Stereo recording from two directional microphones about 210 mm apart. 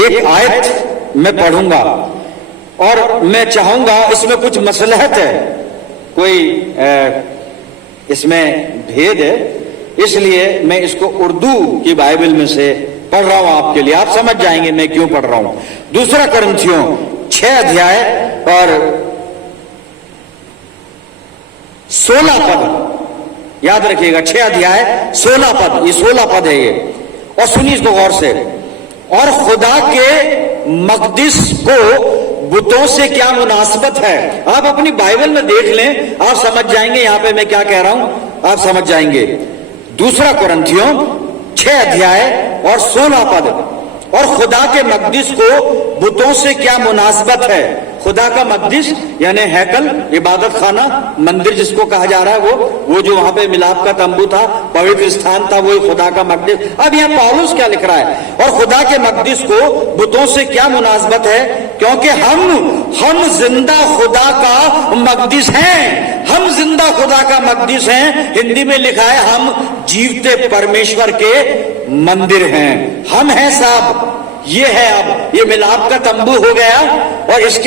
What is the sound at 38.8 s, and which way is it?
A man's voice, 50° right (ahead or behind).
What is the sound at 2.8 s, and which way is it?
A man's voice, 50° right (ahead or behind).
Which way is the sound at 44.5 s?
55° right (ahead or behind).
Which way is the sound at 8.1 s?
50° right (ahead or behind).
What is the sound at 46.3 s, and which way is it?
A man's voice, 50° right (ahead or behind).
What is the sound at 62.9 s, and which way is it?
A man's voice, 50° right (ahead or behind).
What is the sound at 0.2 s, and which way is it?
A man's voice, 50° right (ahead or behind).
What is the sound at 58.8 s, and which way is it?
A man's voice, 50° right (ahead or behind).